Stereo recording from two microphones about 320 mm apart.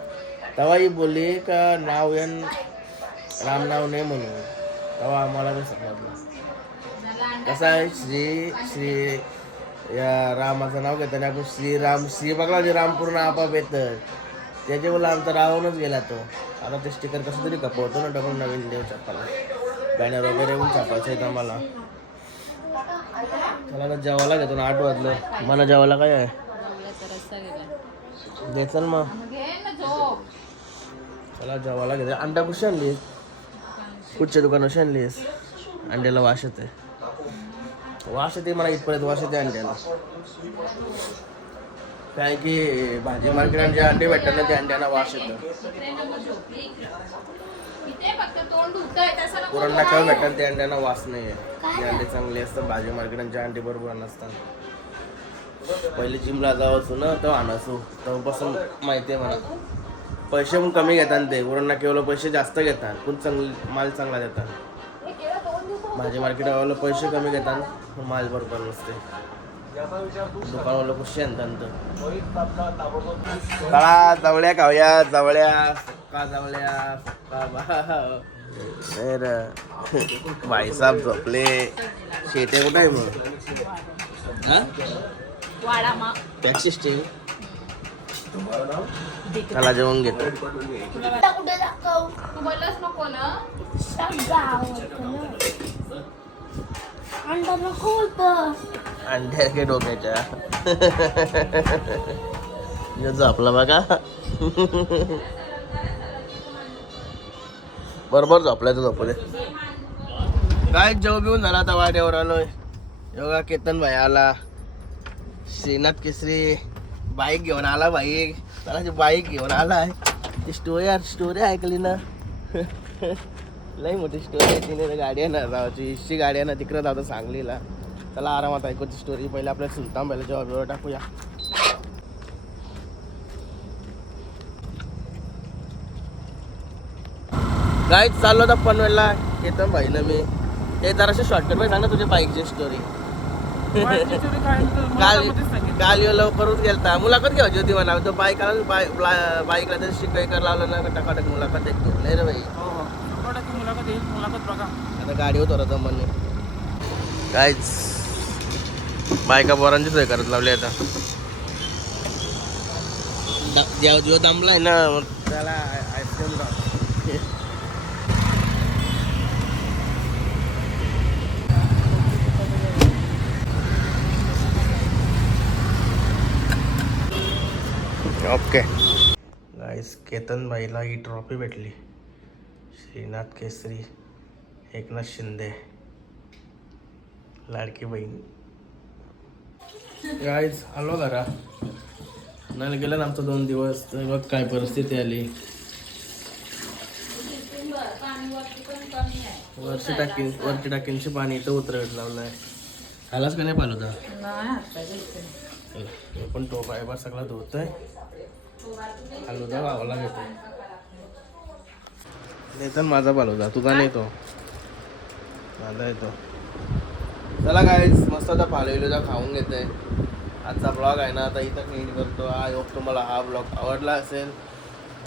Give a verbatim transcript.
तेव्हा ही बोलली का नाव यान राम नाव नाही म्हणून. तेव्हा आम्हाला बी समजलं कसं आहे. श्री श्री या रामाचं नाव घेताना आपण श्रीराम श्री बघला जे राम पूर्ण आपाप येतं त्याच्या बोला आमचा रावणच गेला तो. आता ते स्टिकर कसं तरी खपवतो ना डबल नवीन देव छापायला बॅनर वगैरे येऊन छापायचं आहे आम्हाला. चला ना जेवायला घेतो ना. आठ वाजलं. मला जेवायला काय आहे दे चल मग. चला जेवायला घेतो. अंडा कुठे आणलीस कुठच्या दुकानाशी आणलीस. अंड्याला वास येते वास येते मला इथपर्यंत वास येते अंड्याला. काय की भाजी मार्केटात जे अंडे भेटतात ना ते अंड्याला वास येतं. पुरणा काय भेटतात ते अंड्याला वास नाही आहे. ते अंडे चांगले असतात भाजी मार्केटात जे अंडे बरोबर नसतात. पहिले जिमला जावं ना तेव्हा आणायचो तेव्हापासून माहिती आहे मला. पैसे पण कमी घेतात ते पुरणा केवळ पैसे जास्त घेतात पण चांगले माल चांगला देतात. भाजी मार्केटवाला पैसे कमी घेतात माल बरोबर नसते. दुकानवाला खुशी आणतात. चला जवळ्या खाऊया. जवळ्या सक्का जवळ्या सक्का भाईसाहेब झोपले. शेटे कुठं आहे मग टॅक्सी स्टेज. चला जेवण घेतो. अंड्या के डोक्याच्या झोपला बघा बरोबर झोपलाय तो झोपले. काय जेव बिवून झाला आता वाड्यावर आलोय. योगा केतन भाई आला. श्रीनाथ केसरी बाईक घेऊन आला. बाईक त्याला बाईक घेऊन आलाय. ती स्टोरी स्टोरी ऐकली ना लई मोठी स्टोरी आहे. तिने गाडी आहे ना जावाची हिस्ट्री गाडी आहे ना तिकडे जातो सांगलीला. त्याला आरामात ऐकू ती स्टोरी. पहिले आपल्याला सुलतान पहिला जेव्हा टाकूया. गाईच चाललो होता पनवेलला केतन भाईला मी. हे जराशे शॉर्टकट मध्ये सांग ना तुझ्या बाईकची स्टोरी. काल काल यो लवकरच गेलता. मुलाखत घ्यायची होती म्हणा. तो बाईकला बाईकला तरी शिकायकर लावलं ना टकाटक मुलाखत एक नाही रे भाई. आता गाडी होत होता म्हणे काहीच बायका बोरांची सोय करत लावली. आता जेव्हा जो दमलाय ना त्याला आईस्क्रीम ओके गाईस. केतन भाईला ही ट्रॉफी भेटली. श्रीनाथ केसरी एकनाथ शिंदे लाडकी बहीण. गाईस आलो घरा नाही गेलं ना आमचं दोन दिवस. तर बघ काय परिस्थिती आली. वरची टाकी वरची टाकींची पाणी इथं उतरत लावलंय. आलाच का नाही पालवता हे पण टोप आहे बा सगळा धुतोय. फालुदा भावाला घेतो नाही तर माझा फालुदा तुझा नाही तो माझा येतो. चला काय मस्त आता फालुदा खाऊन घेतोय. आजचा ब्लॉग आहे ना आता इथं एंड करतो. आय होप तुम्हाला हा ब्लॉग आवडला असेल.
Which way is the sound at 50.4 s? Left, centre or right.
Centre.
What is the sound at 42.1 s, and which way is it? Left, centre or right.
A man's voice, centre.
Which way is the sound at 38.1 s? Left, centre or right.
Centre.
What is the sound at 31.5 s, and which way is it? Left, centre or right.
A man's voice, centre.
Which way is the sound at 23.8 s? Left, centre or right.
Centre.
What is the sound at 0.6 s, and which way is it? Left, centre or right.
Speech, centre.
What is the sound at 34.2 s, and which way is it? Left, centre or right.
Speech, right.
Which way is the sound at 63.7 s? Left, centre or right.
Centre.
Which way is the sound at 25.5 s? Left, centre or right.
Right.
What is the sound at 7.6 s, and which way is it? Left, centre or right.
Speech, centre.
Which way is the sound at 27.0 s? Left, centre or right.
Right.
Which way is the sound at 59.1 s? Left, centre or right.
Centre.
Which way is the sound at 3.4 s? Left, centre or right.
Centre.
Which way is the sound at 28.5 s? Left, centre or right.
Centre.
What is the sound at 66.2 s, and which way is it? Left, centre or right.
Speech, centre.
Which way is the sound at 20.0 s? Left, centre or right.
Centre.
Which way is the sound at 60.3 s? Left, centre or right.
Centre.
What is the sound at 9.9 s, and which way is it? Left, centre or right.
Speech, centre.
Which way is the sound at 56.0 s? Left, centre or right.
Centre.